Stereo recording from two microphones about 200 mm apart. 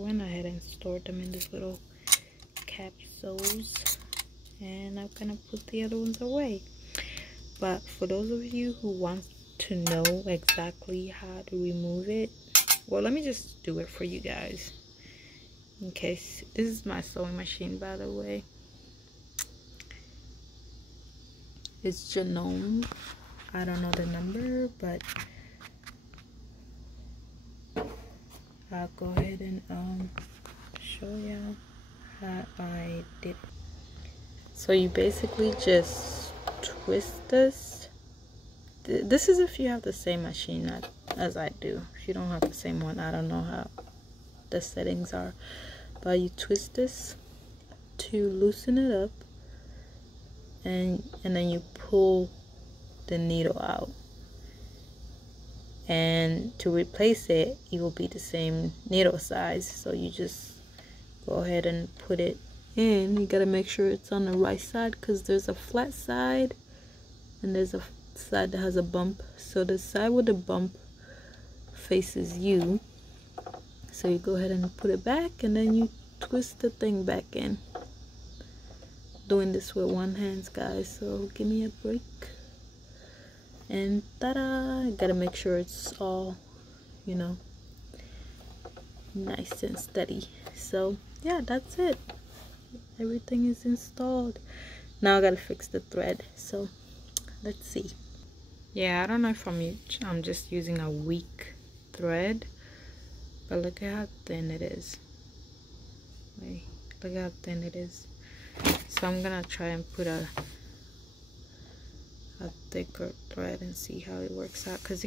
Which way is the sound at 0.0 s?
5° right (ahead or behind).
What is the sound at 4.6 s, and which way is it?
Speech, 5° right (ahead or behind).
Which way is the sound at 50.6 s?
5° right (ahead or behind).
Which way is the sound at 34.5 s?
Centre (ahead or behind).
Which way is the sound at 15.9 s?
5° right (ahead or behind).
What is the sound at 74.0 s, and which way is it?
Speech, centre (ahead or behind).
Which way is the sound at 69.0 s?
Centre (ahead or behind).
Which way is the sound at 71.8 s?
Centre (ahead or behind).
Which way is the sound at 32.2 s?
45° left (ahead or behind).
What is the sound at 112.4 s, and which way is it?
Speech, centre (ahead or behind).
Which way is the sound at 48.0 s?
Centre (ahead or behind).